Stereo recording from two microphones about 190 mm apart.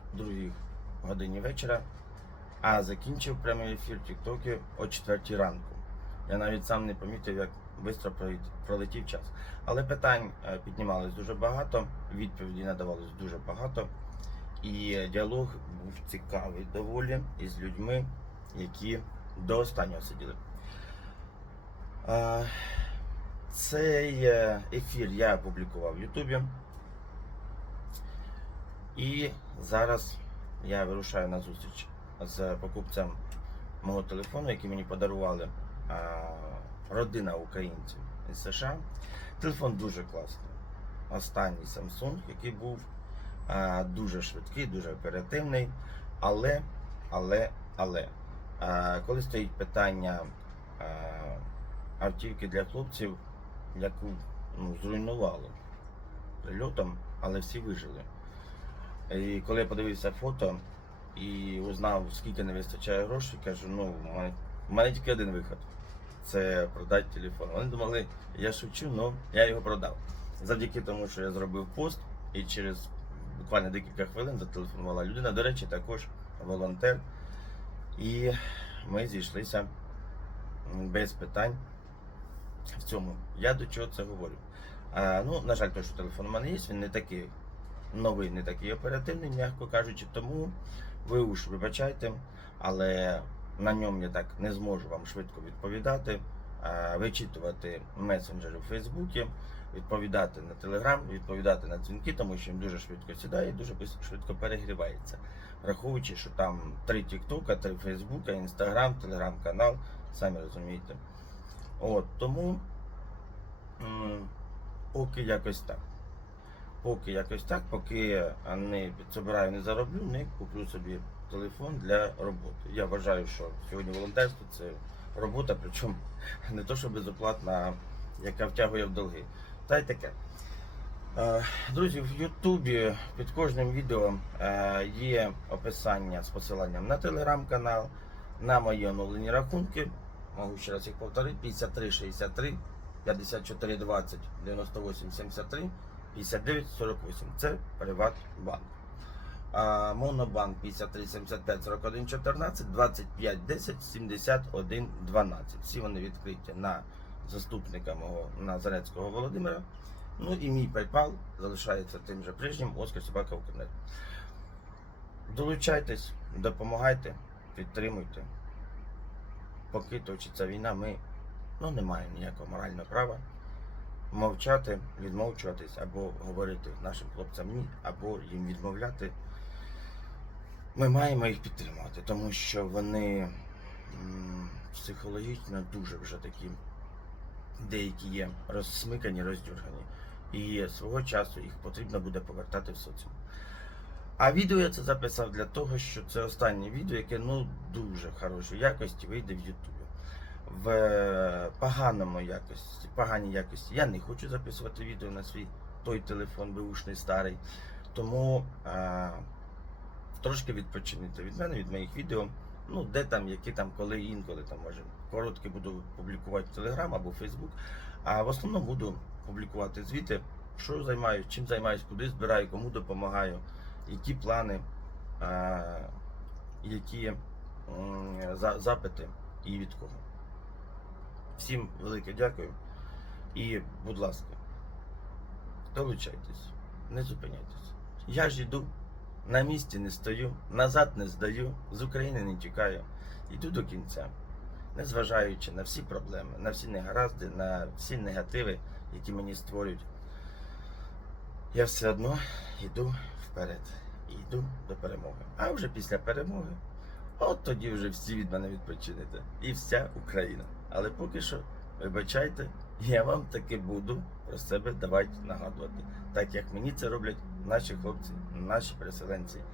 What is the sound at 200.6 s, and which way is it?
Speech, 10° left (ahead or behind).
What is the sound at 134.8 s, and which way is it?
Speech, 5° left (ahead or behind).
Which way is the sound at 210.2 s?
5° left (ahead or behind).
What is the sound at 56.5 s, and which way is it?
Speech, 10° left (ahead or behind).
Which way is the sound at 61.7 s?
5° left (ahead or behind).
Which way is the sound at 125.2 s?
5° left (ahead or behind).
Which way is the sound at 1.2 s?
5° left (ahead or behind).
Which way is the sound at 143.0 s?
15° left (ahead or behind).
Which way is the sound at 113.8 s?
15° left (ahead or behind).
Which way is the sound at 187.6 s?
5° left (ahead or behind).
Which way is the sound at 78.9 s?
5° left (ahead or behind).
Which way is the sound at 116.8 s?
5° left (ahead or behind).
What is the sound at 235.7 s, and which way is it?
Speech, 5° left (ahead or behind).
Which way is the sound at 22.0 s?
5° left (ahead or behind).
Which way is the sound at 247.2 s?
5° left (ahead or behind).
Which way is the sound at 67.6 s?
5° left (ahead or behind).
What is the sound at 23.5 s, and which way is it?
Speech, 5° left (ahead or behind).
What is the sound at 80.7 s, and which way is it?
Speech, 10° left (ahead or behind).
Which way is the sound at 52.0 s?
5° left (ahead or behind).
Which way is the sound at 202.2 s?
5° left (ahead or behind).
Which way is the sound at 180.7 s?
5° left (ahead or behind).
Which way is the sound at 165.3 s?
5° left (ahead or behind).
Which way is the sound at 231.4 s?
10° left (ahead or behind).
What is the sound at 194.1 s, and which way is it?
Speech, 10° left (ahead or behind).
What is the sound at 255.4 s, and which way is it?
Speech, 5° left (ahead or behind).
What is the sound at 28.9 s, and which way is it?
Speech, 5° left (ahead or behind).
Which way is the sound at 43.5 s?
5° left (ahead or behind).